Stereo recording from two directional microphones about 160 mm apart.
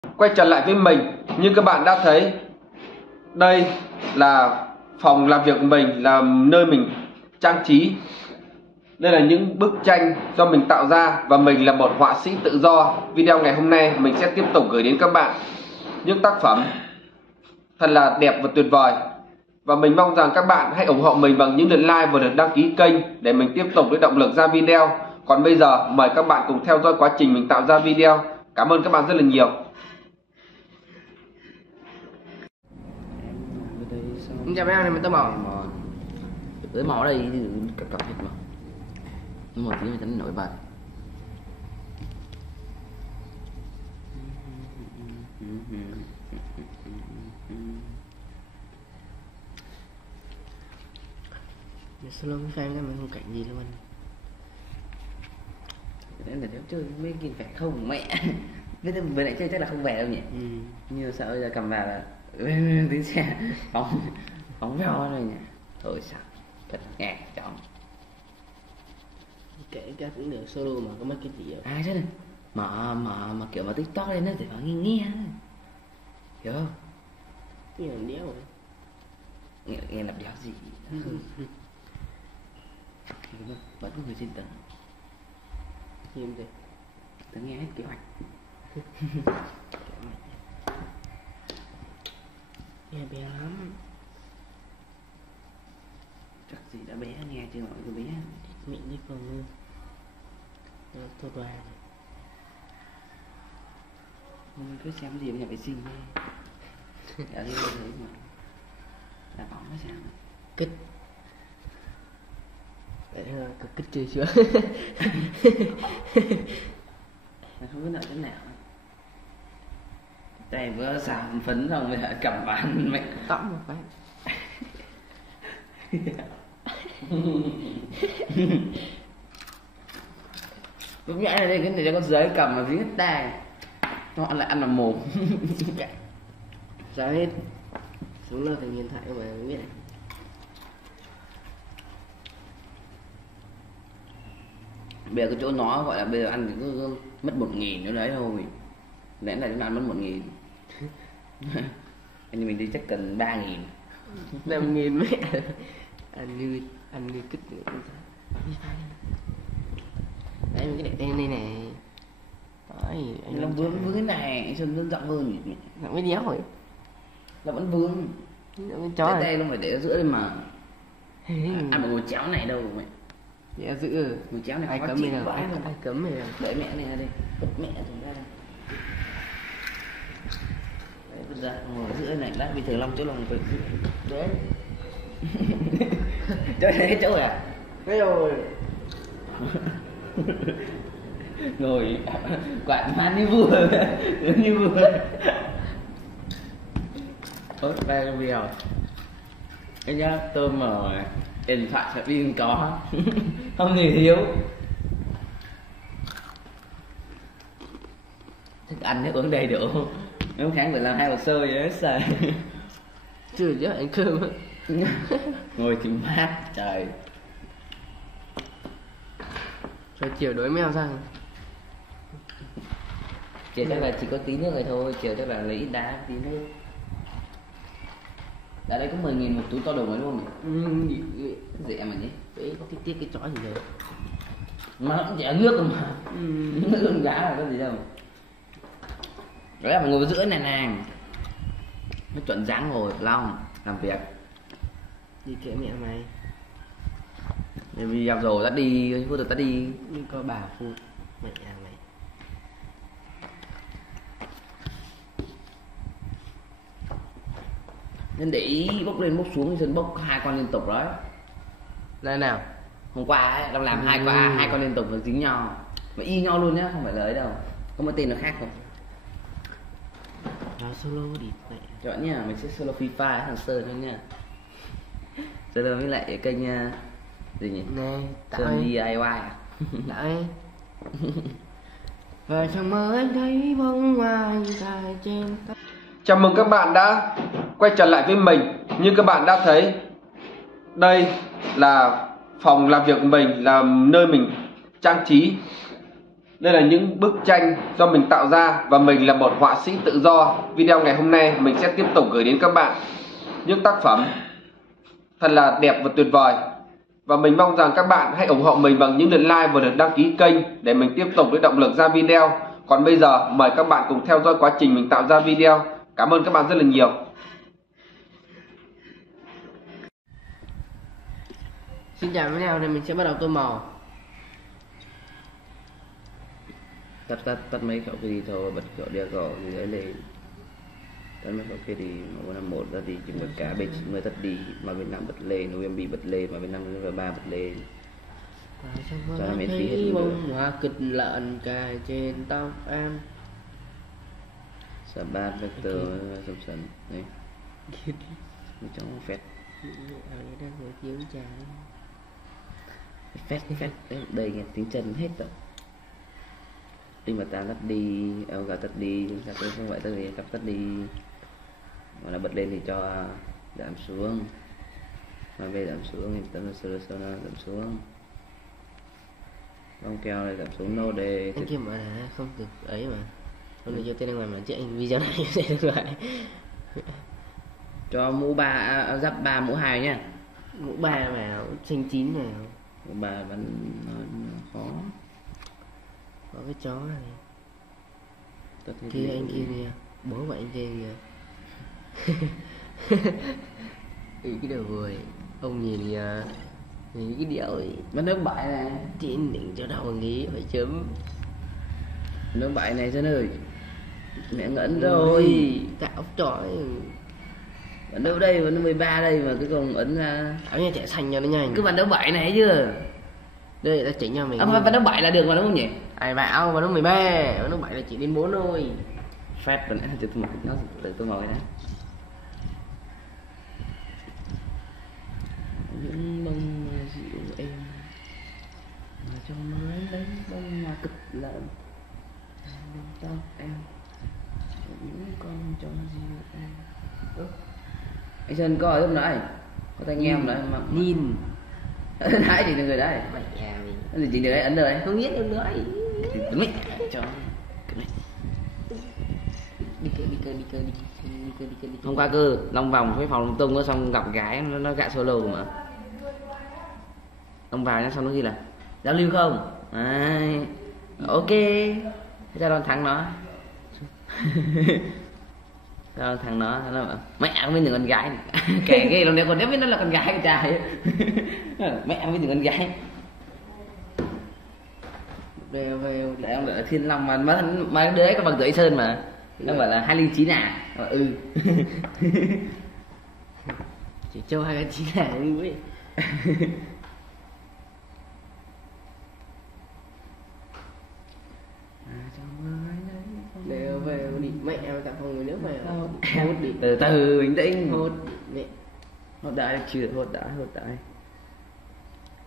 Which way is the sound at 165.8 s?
30° right (ahead or behind).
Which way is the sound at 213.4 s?
35° right (ahead or behind).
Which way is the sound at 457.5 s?
40° left (ahead or behind).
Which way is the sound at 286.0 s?
5° left (ahead or behind).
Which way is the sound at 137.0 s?
40° right (ahead or behind).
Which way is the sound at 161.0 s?
40° right (ahead or behind).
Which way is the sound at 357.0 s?
50° left (ahead or behind).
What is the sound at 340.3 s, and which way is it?
Speech, 40° right (ahead or behind).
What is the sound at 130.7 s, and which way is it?
Speech, 50° left (ahead or behind).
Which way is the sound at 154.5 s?
30° right (ahead or behind).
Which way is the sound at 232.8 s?
35° right (ahead or behind).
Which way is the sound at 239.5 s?
40° left (ahead or behind).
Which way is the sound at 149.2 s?
55° left (ahead or behind).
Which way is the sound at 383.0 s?
50° left (ahead or behind).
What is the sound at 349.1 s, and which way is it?
Speech, 55° left (ahead or behind).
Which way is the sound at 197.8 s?
50° left (ahead or behind).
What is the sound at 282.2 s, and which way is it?
Mantra, 50° right (ahead or behind).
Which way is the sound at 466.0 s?
40° left (ahead or behind).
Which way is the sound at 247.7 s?
35° left (ahead or behind).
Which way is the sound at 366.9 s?
50° left (ahead or behind).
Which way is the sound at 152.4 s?
50° left (ahead or behind).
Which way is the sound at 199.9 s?
45° left (ahead or behind).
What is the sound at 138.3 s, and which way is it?
Speech, 45° right (ahead or behind).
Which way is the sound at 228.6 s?
35° left (ahead or behind).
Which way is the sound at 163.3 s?
50° left (ahead or behind).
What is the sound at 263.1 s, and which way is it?
A man's voice, 40° left (ahead or behind).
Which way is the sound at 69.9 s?
40° right (ahead or behind).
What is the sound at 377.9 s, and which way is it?
Speech, 50° left (ahead or behind).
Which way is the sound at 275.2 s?
40° left (ahead or behind).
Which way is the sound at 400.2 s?
35° right (ahead or behind).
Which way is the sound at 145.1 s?
50° left (ahead or behind).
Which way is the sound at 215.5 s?
45° left (ahead or behind).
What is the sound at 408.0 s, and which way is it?
Speech, 50° left (ahead or behind).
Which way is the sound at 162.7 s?
30° right (ahead or behind).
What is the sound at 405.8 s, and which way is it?
A man's voice, 30° right (ahead or behind).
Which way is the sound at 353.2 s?
50° left (ahead or behind).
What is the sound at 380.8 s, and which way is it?
Speech, 45° right (ahead or behind).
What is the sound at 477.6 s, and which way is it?
Speech, 40° left (ahead or behind).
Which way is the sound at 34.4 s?
35° right (ahead or behind).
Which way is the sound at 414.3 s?
40° left (ahead or behind).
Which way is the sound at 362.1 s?
50° left (ahead or behind).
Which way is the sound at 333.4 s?
50° left (ahead or behind).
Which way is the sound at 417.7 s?
25° right (ahead or behind).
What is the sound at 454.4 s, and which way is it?
Speech, 40° left (ahead or behind).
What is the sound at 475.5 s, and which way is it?
Speech, 45° right (ahead or behind).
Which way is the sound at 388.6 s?
50° left (ahead or behind).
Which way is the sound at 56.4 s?
50° left (ahead or behind).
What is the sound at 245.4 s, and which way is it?
Speech, 45° right (ahead or behind).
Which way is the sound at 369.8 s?
50° left (ahead or behind).